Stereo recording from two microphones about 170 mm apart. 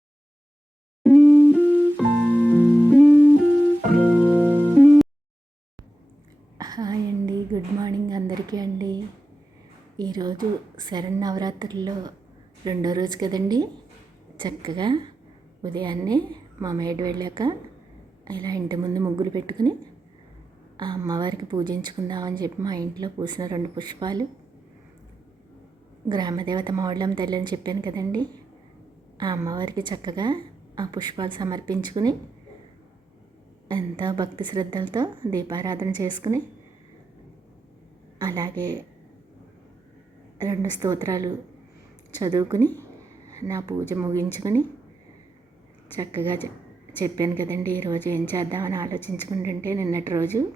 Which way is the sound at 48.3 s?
25° right (ahead or behind).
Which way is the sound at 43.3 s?
20° right (ahead or behind).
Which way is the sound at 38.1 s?
25° right (ahead or behind).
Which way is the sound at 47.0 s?
25° right (ahead or behind).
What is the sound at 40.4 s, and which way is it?
A woman's voice, 20° right (ahead or behind).